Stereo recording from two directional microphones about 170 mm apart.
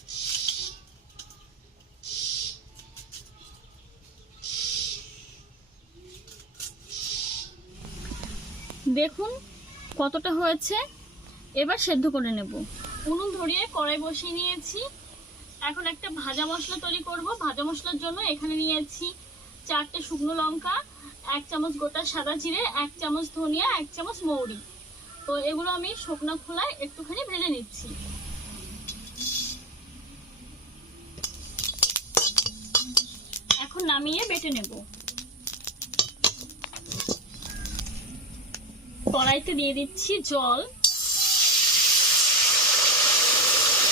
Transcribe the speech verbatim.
দেখুন কতটা হয়েছে। এবার সেদ্ধ করে নেব। উনুন ধরিয়ে কড়াই বসিয়ে নিয়েছি। এখন একটা ভাজা মশলা তৈরি করব। ভাজা মশলার জন্য এখানে নিয়েছি চারটে শুকনো লঙ্কা, এক চামচ গোটা সাদা জিরে, এক চামচ ধনিয়া, এক চামচ মৌরি। তো এগুলো আমি শুকনো খোলায় একটুখানি ভেজে নিচ্ছি। এখন নামিয়ে বেটে নেব। কড়াইতে দিয়ে দিচ্ছি জল।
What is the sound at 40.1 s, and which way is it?
A woman's voice, 20° left (ahead or behind).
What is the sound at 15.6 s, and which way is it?
Speech, 10° left (ahead or behind).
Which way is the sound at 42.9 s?
15° left (ahead or behind).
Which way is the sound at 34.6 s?
15° left (ahead or behind).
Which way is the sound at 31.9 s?
15° left (ahead or behind).